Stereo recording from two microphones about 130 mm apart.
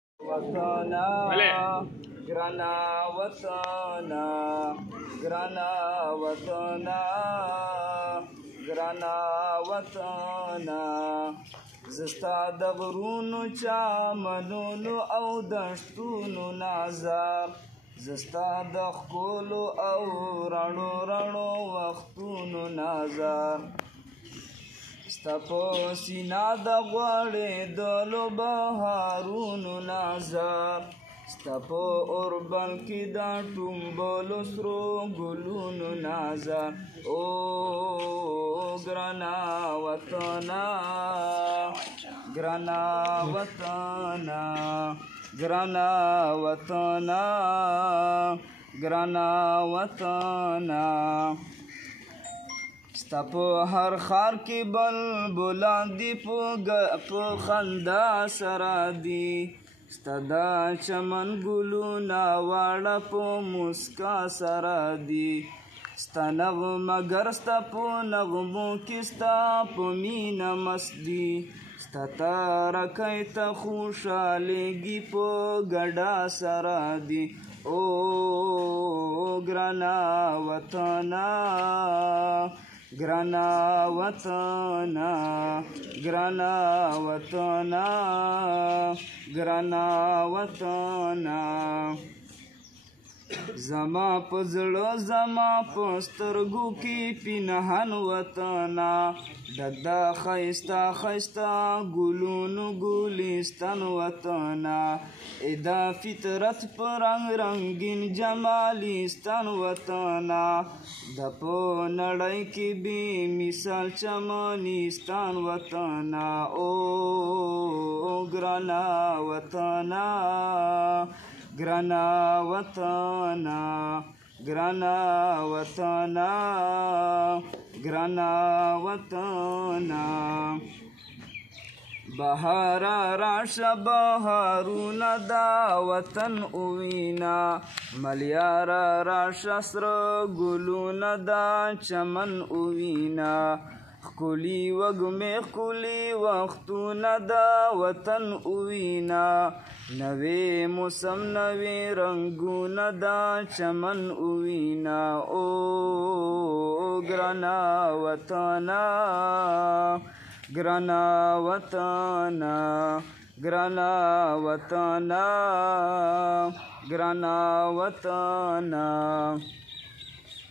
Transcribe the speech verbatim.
Wasana, grana wasana, grana wasana, grana wasana. Zasta da gurunu cha manunu au dashtunu nazar. Zasta da khulu au rano rano waqtunu nazar. Stapo sina da gwade dolo baharunu nazar. Stapo urban ki da tumbolo sro gulunu nazar. O grana watana, grana watana, grana watana, grana watana. Stapo har khar ki bal bulandi po khanda saradi. Stada chaman guluna wada po muska saradi. Sta nagma garsta po nagmo kista po mina masdi. Sta tarakaita khusha legi po gada saradi. O grana watana, grana watana, grana watana, grana watana. Zama pazlo zama postargu ki pinahan watana. Dada khaista khaista gulunu gulistan watana. Ida fitrat parang rangin jamalistan watana. Dapo nadai ki bi misal chamanistan watana. O grana watana, grana watana, grana watana, grana watana. Bahara rasha baharuna da watan uwina. Malyara rasha sra guluna da chaman uwina. Khuli wagme khuli waqtuna da watan uwina. Nave musam nave ranguna da chaman uwina. O grana watana, grana watana, grana watana, grana watana.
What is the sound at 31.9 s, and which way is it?
Mantra, 25° right (ahead or behind).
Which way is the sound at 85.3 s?
20° right (ahead or behind).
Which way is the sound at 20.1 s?
25° right (ahead or behind).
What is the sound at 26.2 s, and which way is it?
Mantra, 20° right (ahead or behind).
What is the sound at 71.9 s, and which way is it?
Mantra, 15° right (ahead or behind).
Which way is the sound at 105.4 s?
25° right (ahead or behind).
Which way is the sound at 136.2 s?
15° right (ahead or behind).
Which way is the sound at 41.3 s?
40° right (ahead or behind).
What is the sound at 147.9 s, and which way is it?
Mantra, 25° right (ahead or behind).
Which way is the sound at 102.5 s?
30° right (ahead or behind).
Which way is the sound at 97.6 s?
30° right (ahead or behind).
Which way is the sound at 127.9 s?
20° right (ahead or behind).